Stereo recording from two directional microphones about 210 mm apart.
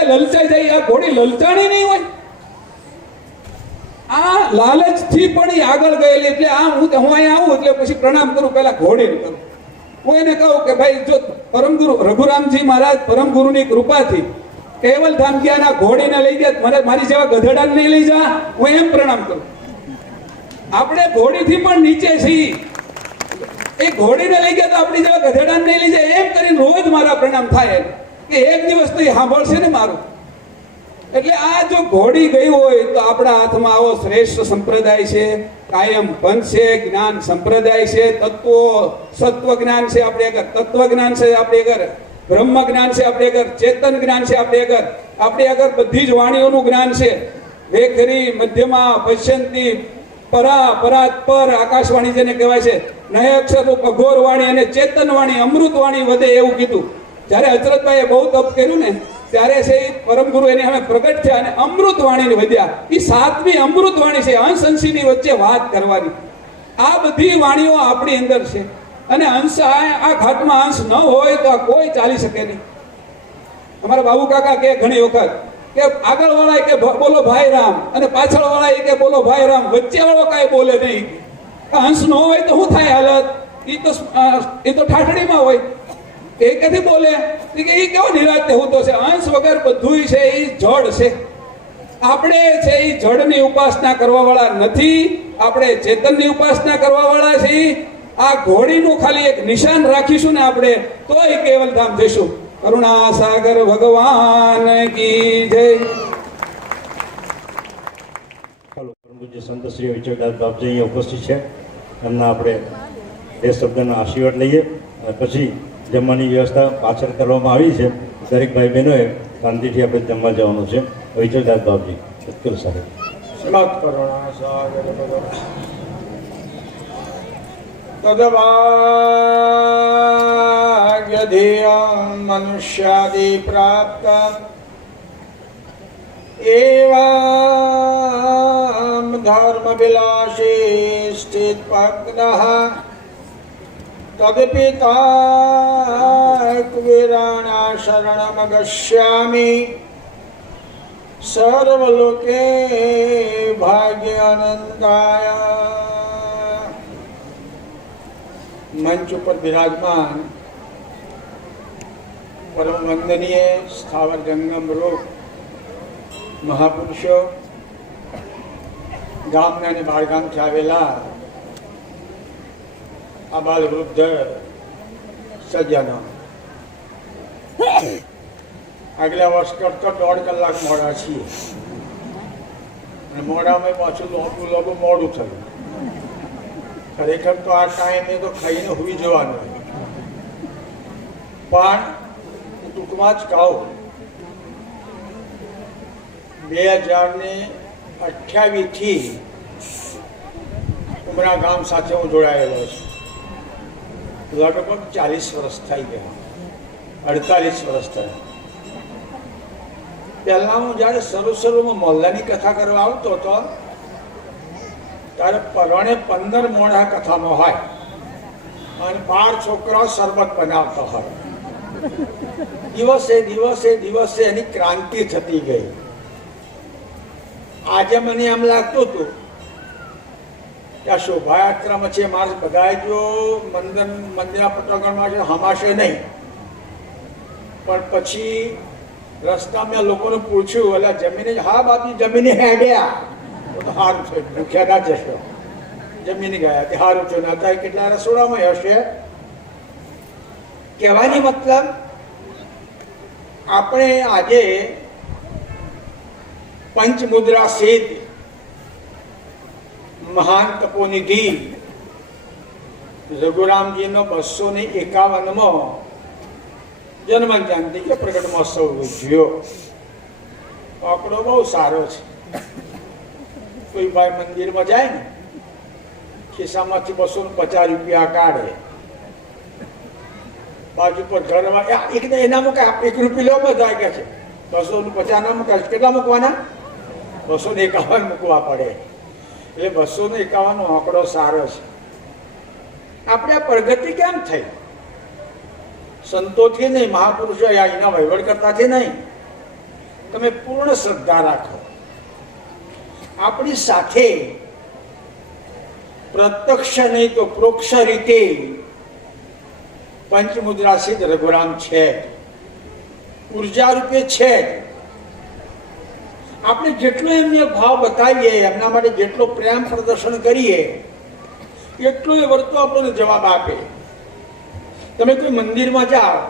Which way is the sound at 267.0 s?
30° left (ahead or behind).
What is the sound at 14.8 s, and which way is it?
A man's voice, 20° left (ahead or behind).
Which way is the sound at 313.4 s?
25° left (ahead or behind).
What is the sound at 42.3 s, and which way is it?
A man's voice, 25° left (ahead or behind).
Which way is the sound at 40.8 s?
20° left (ahead or behind).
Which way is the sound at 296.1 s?
25° left (ahead or behind).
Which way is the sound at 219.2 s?
30° left (ahead or behind).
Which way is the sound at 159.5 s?
30° left (ahead or behind).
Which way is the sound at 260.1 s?
30° left (ahead or behind).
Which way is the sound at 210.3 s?
30° left (ahead or behind).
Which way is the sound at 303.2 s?
25° left (ahead or behind).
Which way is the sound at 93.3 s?
25° left (ahead or behind).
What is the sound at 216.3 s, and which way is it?
A man's voice, 30° left (ahead or behind).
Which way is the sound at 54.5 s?
25° left (ahead or behind).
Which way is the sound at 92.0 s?
25° left (ahead or behind).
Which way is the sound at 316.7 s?
25° left (ahead or behind).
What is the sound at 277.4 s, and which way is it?
A man's voice, 30° left (ahead or behind).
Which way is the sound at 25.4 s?
20° left (ahead or behind).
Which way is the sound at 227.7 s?
30° left (ahead or behind).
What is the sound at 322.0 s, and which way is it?
A man's voice, 25° left (ahead or behind).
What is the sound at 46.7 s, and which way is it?
A man's voice, 25° left (ahead or behind).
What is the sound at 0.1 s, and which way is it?
A man's voice, 25° left (ahead or behind).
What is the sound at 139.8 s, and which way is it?
Music, 30° left (ahead or behind).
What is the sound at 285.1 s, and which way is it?
A woman's voice, 30° left (ahead or behind).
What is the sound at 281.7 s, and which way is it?
A woman's voice, 30° left (ahead or behind).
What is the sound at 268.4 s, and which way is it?
A man's voice, 30° left (ahead or behind).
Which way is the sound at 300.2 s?
25° left (ahead or behind).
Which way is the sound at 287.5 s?
30° left (ahead or behind).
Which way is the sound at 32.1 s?
20° left (ahead or behind).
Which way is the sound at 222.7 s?
30° left (ahead or behind).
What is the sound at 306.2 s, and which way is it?
A man's voice, 25° left (ahead or behind).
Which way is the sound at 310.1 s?
25° left (ahead or behind).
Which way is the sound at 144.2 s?
30° left (ahead or behind).